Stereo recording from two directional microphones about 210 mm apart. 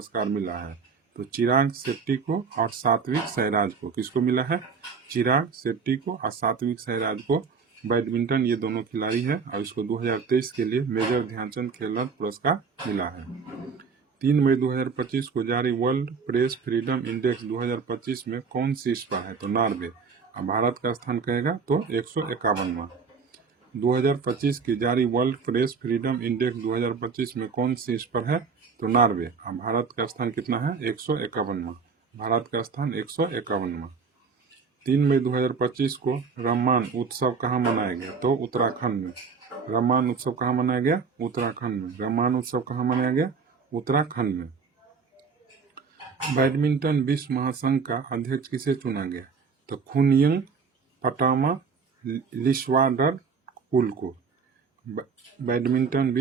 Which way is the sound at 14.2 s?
45° right (ahead or behind).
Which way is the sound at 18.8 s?
45° right (ahead or behind).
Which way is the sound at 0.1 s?
45° right (ahead or behind).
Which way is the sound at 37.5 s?
45° right (ahead or behind).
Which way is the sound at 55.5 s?
45° right (ahead or behind).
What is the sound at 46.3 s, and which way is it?
Speech, 45° right (ahead or behind).